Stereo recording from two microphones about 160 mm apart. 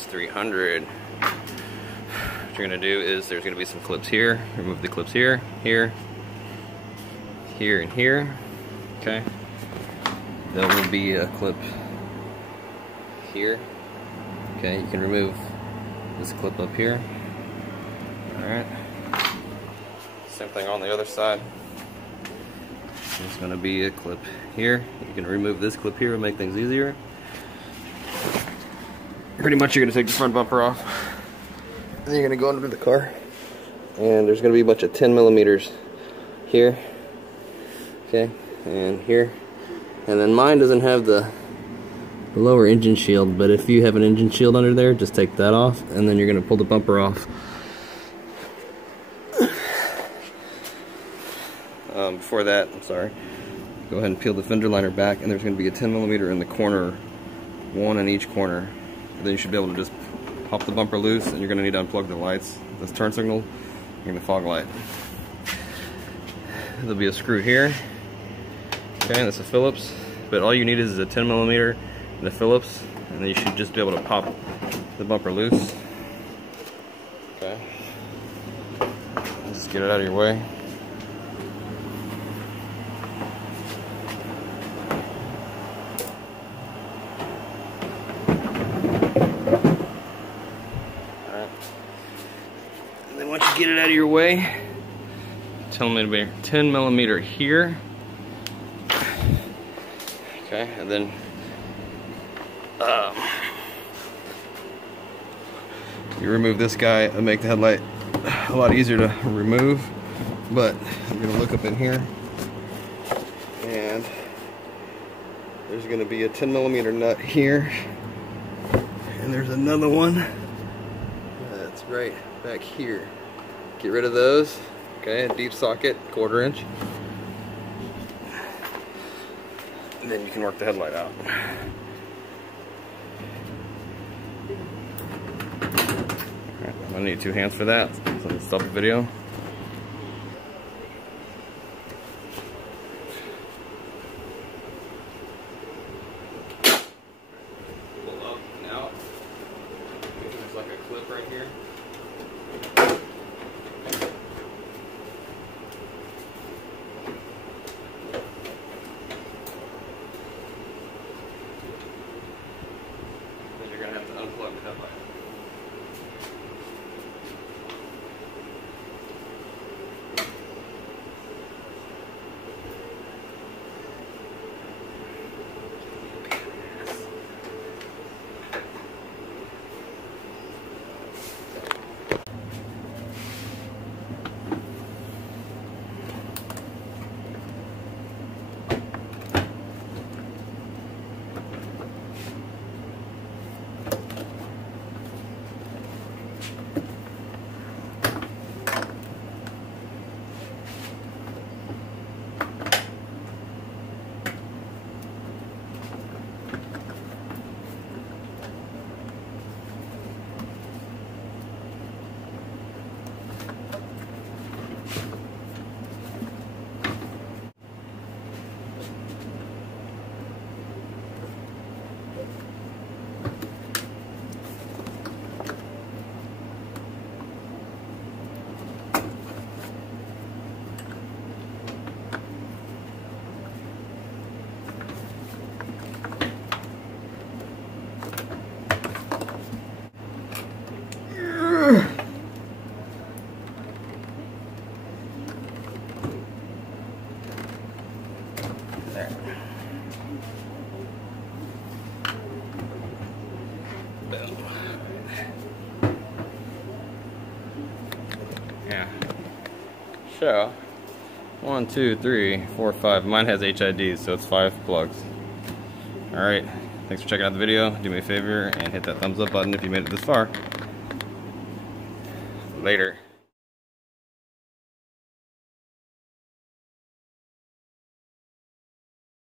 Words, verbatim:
three hundred. What you're gonna do is there's gonna be some clips here. Remove the clips here, here, here, and here. Okay. There will be a clip here. Okay, you can remove this clip up here. Alright. Same thing on the other side. There's going to be a clip here. You can remove this clip here and make things easier. Pretty much you're going to take the front bumper off. And you're going to go under the car. And there's going to be a bunch of ten millimeters here. Okay, and here. And then mine doesn't have the, the lower engine shield, but if you have an engine shield under there, just take that off, and then you're going to pull the bumper off. Um, before that, I'm sorry, go ahead and peel the fender liner back, and there's going to be a ten millimeter in the corner, one in each corner. And then you should be able to just pop the bumper loose, and you're going to need to unplug the lights, this turn signal, and the fog light. There'll be a screw here. Okay, that's a Phillips, but all you need is a ten millimeter and a Phillips, and then you should just be able to pop the bumper loose. Okay, just get it out of your way. Alright, and then once you get it out of your way, ten millimeter here. Okay, and then um, you remove this guy and make the headlight a lot easier to remove. But I'm going to look up in here, and there's going to be a ten millimeter nut here, and there's another one that's right back here. Get rid of those. Okay, a deep socket, quarter inch. And then you can work the headlight out. Alright, I'm gonna need two hands for that, so I'm gonna stop the video. Pull up and out. There's like a clip right here. Unplug the headlight. There. Boom. Yeah. So, one, two, three, four, five. Mine has H I Ds, so it's five plugs. Alright, thanks for checking out the video. Do me a favor and hit that thumbs up button if you made it this far. Later.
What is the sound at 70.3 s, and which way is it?
Speech, 10° left (ahead or behind).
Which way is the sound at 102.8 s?
10° left (ahead or behind).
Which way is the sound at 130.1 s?
15° left (ahead or behind).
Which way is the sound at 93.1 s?
10° left (ahead or behind).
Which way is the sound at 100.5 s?
Centre (ahead or behind).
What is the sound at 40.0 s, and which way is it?
A man's voice, 15° right (ahead or behind).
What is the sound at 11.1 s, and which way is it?
Speech, 15° right (ahead or behind).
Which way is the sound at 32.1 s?
Centre (ahead or behind).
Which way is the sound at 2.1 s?
5° left (ahead or behind).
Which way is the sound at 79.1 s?
15° left (ahead or behind).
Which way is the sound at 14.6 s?
25° right (ahead or behind).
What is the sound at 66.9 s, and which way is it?
Speech, 5° left (ahead or behind).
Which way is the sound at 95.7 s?
5° left (ahead or behind).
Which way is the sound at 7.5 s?
10° left (ahead or behind).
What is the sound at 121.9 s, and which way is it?
Speech, centre (ahead or behind).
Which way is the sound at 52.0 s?
15° left (ahead or behind).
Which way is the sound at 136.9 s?
10° left (ahead or behind).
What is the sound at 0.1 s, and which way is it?
Speech, 5° left (ahead or behind).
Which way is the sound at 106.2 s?
5° left (ahead or behind).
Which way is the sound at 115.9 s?
5° left (ahead or behind).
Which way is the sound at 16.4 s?
30° right (ahead or behind).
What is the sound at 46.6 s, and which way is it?
Speech, 20° right (ahead or behind).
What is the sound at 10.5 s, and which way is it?
Speech, centre (ahead or behind).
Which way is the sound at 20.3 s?
10° left (ahead or behind).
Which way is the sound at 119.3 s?
10° left (ahead or behind).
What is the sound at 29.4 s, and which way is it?
Speech, 5° left (ahead or behind).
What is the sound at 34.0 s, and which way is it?
Speech, 5° right (ahead or behind).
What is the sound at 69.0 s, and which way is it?
Speech, 5° left (ahead or behind).